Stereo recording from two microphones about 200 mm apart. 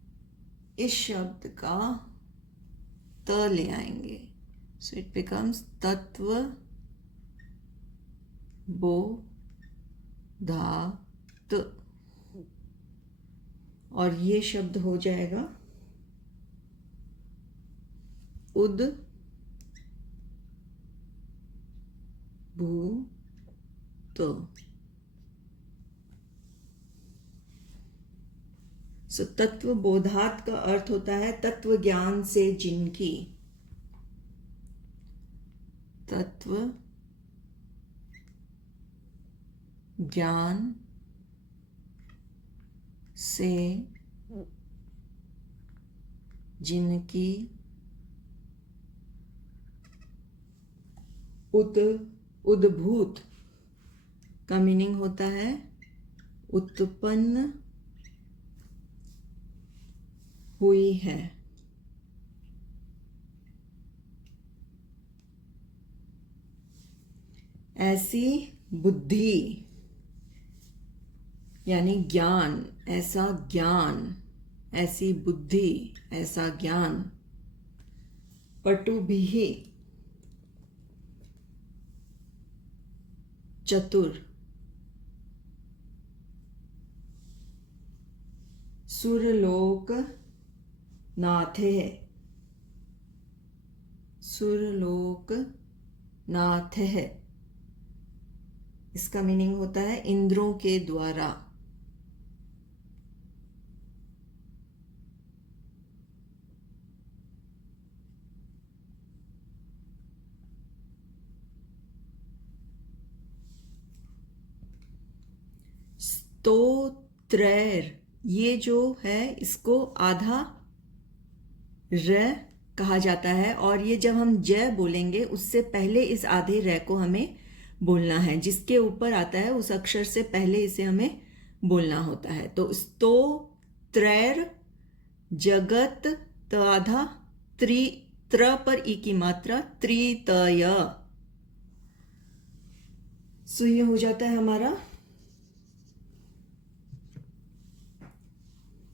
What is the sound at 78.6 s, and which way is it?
A woman's voice, 50° right (ahead or behind).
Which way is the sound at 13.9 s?
50° right (ahead or behind).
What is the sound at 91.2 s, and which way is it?
Speech, 45° right (ahead or behind).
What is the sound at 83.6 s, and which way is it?
A woman's voice, 50° right (ahead or behind).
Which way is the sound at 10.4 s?
45° right (ahead or behind).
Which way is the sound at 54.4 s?
50° right (ahead or behind).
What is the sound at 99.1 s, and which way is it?
Speech, 50° right (ahead or behind).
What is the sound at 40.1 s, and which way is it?
Speech, 50° right (ahead or behind).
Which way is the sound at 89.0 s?
50° right (ahead or behind).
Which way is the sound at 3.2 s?
45° right (ahead or behind).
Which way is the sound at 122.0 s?
50° right (ahead or behind).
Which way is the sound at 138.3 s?
45° right (ahead or behind).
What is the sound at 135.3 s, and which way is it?
Speech, 45° right (ahead or behind).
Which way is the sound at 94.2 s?
50° right (ahead or behind).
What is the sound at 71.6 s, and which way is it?
A woman's voice, 45° right (ahead or behind).